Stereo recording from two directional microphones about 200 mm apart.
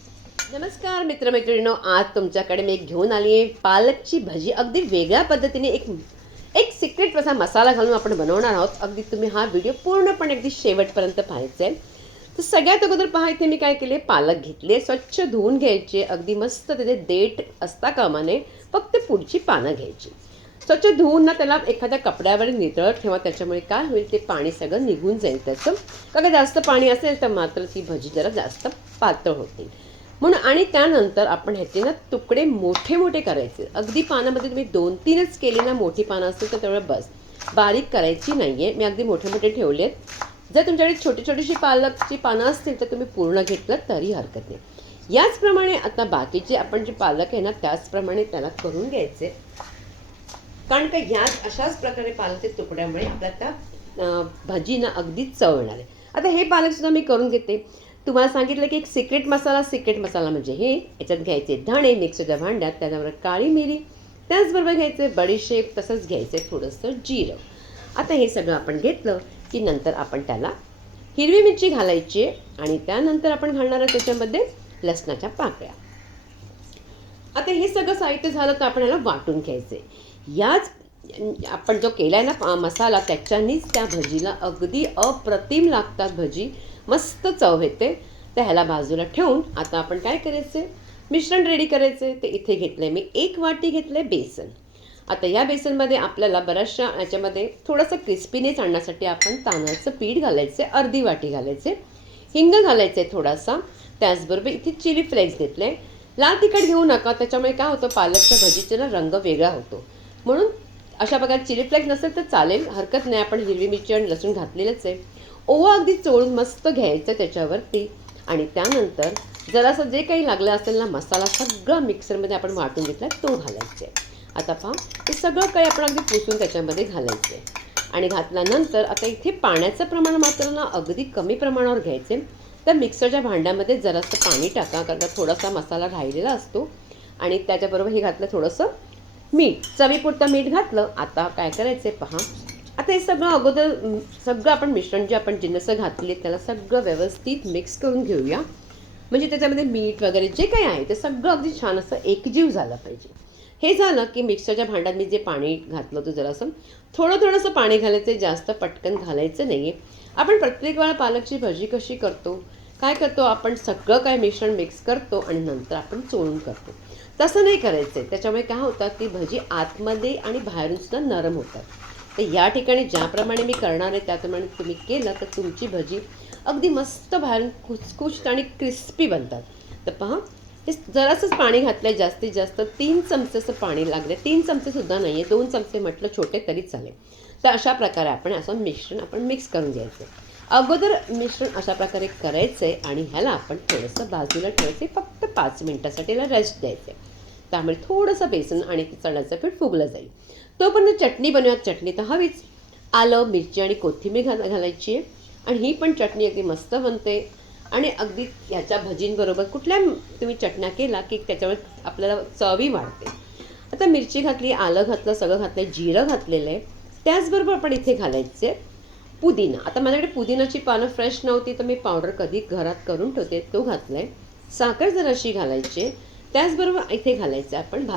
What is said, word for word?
नमस्कार मित्रमैत्रिणींनो, आज तुमच्याकडे मी घेऊन आली आहे पालकची भाजी. अगदी वेगळ्या पद्धतीने एक एक सिक्रेट असा मसाला घालून आपण बनवणार आहोत. अगदी तुम्ही हा व्हिडिओ पूर्णपणे अगदी शेवटपर्यंत पाहायचा आहे. तर सगळ्यात अगोदर पहा, इथे मी काय केले, पालक घेतले, स्वच्छ धुवून घ्यायचे. अगदी मस्त त्याचे देठ असता कामा नये, फक्त पुढची पानं घ्यायची. स्वच्छ धुवून ना त्याला एखाद्या कपड्यावर नितळत ठेवा. त्याच्यामुळे काय होईल, ते पाणी सगळं निघून जाईल त्याचं. का जास्त पाणी असेल तर मात्र ती भाजी जरा जास्त पातळ होते म्हणून. आणि त्यानंतर आपण ह्याचे ना तुकडे मोठे मोठे करायचे. अगदी पानामध्ये तुम्ही दोन तीनच केले ना, मोठी पानं असतील तर तेवढं बस, बारीक करायची नाही आहे. मी अगदी मोठे मोठे ठेवले आहेत. जर तुमच्याकडे छोटी छोटीशी पालकची पानं असतील तर तुम्ही पूर्ण घेतलं तरी हरकत नाही. याचप्रमाणे आता बाकीचे आपण जे पालक आहे ना, त्याचप्रमाणे त्याला करून घ्यायचे. कारण का ह्याच अशाच प्रकारे पालकच्या तुकड्यामुळे आपल्या त्या भाजीना अगदी चव येणार आहे. आता हे पालकसुद्धा मी करून घेते. तुम्हाला सांगितलं की एक सिक्रेट मसाला, सिक्रेट मसाला म्हणजे हे, याच्यात घ्यायचे धणे मिक्सरच्या भांड्यात, त्याच्याबरोबर काळी मिरी, त्याचबरोबर घ्यायचे बडीशेप, तसंच घ्यायचे थोडंसं जिरं. आता हे सगळं आपण घेतलं की नंतर आपण त्याला हिरवी मिरची घालायची आणि त्यानंतर आपण घालणार आहे त्याच्यामध्ये लसणाच्या पाकळ्या. आता हे सगळं साहित्य झालं तर आपण याला वाटून घ्यायचे. याच आपण जो केला आहे ना मसाला, त्याच्यानीच त्या भजीला अगदी अप्रतिम लागतात भजी, मस्त चव येते. तर ह्याला बाजूला ठेवून आता आपण काय करायचे, मिश्रण रेडी करायचे. ते इथे घेतलं आहे मी एक वाटी घेतलं आहे बेसन. आता या बेसनमध्ये आपल्याला बऱ्याचशा याच्यामध्ये थोडंसं क्रिस्पीनेस आणण्यासाठी आपण तांदळाचं पीठ घालायचं आहे, अर्धी वाटी घालायचे. हिंग घालायचं आहे थोडासा. त्याचबरोबर इथे चिली फ्लेक्स घेतले आहे. लाल तिखट घेऊ नका, त्याच्यामुळे काय होतं, पालकच्या भजीचा ना रंग वेगळा होतो. म्हणून अशा प्रकारे चिली फ्लेक्स नसेल तर चालेल, हरकत नाही. आपण हिरवी मिरची आणि लसूण घातलेलंच आहे. ओवा अगदी चोळून मस्त घ्यायचं त्याच्यावरती. आणि त्यानंतर जरासं जे काही लागलं असेल ना मसाला, सगळं मिक्सरमध्ये आपण वाटून घेतला तो घालायचा आहे. आता पहा, हे सगळं काही आपण अगदी पुसून त्याच्यामध्ये घालायचं आहे. आणि घातल्यानंतर आता इथे पाण्याचं प्रमाण मात्र ना अगदी कमी प्रमाणावर घ्यायचे. तर मिक्सरच्या भांड्यामध्ये जरासं पाणी टाका, कारण थोडासा मसाला राहिलेला असतो. आणि त्याच्याबरोबर हे घातलं थोडंसं मीठ, चवीपुरतं मीठ घातलं. आता काय करायचं आहे पहा, आता हे सगळं अगोदर सगळं आपण मिश्रण जे आपण जिन्नसं घातली त्याला सगळं व्यवस्थित मिक्स करून घेऊया. म्हणजे त्याच्यामध्ये मीठ वगैरे जे काही आहे ते सगळं अगदी छान असं एकजीव झालं पाहिजे. हे झालं की मिक्सरच्या भांड्यात मी जे पाणी घातलं होतं जरासं थोडं थोडंसं पाणी घालायचं, जास्त पटकन घालायचं नाही आहे. आपण प्रत्येक वेळा पालकची भाजी कशी करतो, काय करतो, आपण सगळं काय मिश्रण मिक्स करतो आणि नंतर आपण चोळून करतो. तसं नाही करायचं आहे. त्याच्यामुळे काय होतं, ती भाजी आतमध्ये आणि बाहेरूनसुद्धा नरम होतात. तर या ठिकाणी ज्याप्रमाणे मी करणार आहे त्याप्रमाणे तुम्ही केलं तर तुमची भजी अगदी मस्त बाहेरून खुसखुशीत आणि क्रिस्पी बनतात. तर पहा, हे जरासंच पाणी घातलं आहे, जास्तीत जास्त तीन चमचेचं पाणी लागले. तीन चमचेसुद्धा नाही आहे, दोन चमचे म्हटलं छोटे तरी चालेल. तर अशा प्रकारे आपण असं मिश्रण आपण मिक्स करून घ्यायचं. अगोदर मिश्रण अशा प्रकारे करायचं आहे आणि ह्याला आपण थोडंसं बाजूला ठेवायचं आहे. फक्त पाच मिनटासाठी याला रेस्ट द्यायचं आहे. त्यामुळे थोडंसं बेसन आणि चण्याचं पीठ फुगलं जाईल. तोपर्यंत चटणी बनवूयात. चटणी तर हवीच. आलं, मिरची आणि कोथिंबीर घाल घालायची आहे. आणि ही पण चटणी अगदी मस्त बनते. आणि अगदी ह्याच्या भजींबरोबर कुठल्या तुम्ही चटण्या केला की त्याच्यावर आपल्याला चवी वाढते. आता मिरची घातली, आलं घातलं, सगळं घातलं, जिरं घातलेलं आहे. त्याचबरोबर आपण इथे घालायचे पुदिना. आता माझ्याकडे पुदिनाची पानं फ्रेश नव्हती तर मी पावडर कधी घरात करून ठेवते, तो घातला आहे. साखर जराशी घालायची. त्याचबरोबर इथे घालायचं आपण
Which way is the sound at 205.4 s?
25° right (ahead or behind).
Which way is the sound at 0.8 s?
25° right (ahead or behind).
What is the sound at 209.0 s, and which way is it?
A woman's voice, 25° right (ahead or behind).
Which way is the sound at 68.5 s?
75° right (ahead or behind).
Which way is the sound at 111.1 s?
25° right (ahead or behind).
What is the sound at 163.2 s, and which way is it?
Speech, 25° right (ahead or behind).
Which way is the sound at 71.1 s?
25° right (ahead or behind).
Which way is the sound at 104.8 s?
25° right (ahead or behind).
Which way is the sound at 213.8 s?
25° right (ahead or behind).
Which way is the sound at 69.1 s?
25° right (ahead or behind).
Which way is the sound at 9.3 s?
20° right (ahead or behind).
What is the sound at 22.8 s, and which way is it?
A woman's voice, 25° right (ahead or behind).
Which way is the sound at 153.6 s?
25° right (ahead or behind).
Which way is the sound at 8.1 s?
5° right (ahead or behind).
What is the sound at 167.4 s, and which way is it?
Speech, 30° right (ahead or behind).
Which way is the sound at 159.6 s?
25° right (ahead or behind).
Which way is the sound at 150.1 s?
25° right (ahead or behind).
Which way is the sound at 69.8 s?
15° right (ahead or behind).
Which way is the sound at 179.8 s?
25° right (ahead or behind).